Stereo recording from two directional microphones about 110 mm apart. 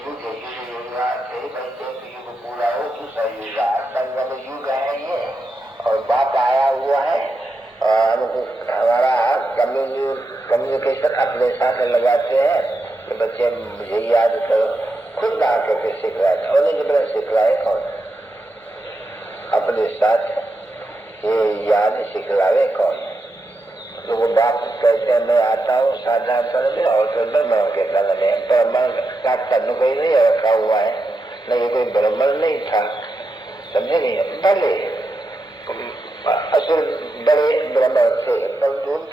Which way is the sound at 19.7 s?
15° left (ahead or behind).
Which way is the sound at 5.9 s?
45° right (ahead or behind).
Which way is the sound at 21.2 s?
10° left (ahead or behind).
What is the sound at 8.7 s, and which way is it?
A man's voice, 15° left (ahead or behind).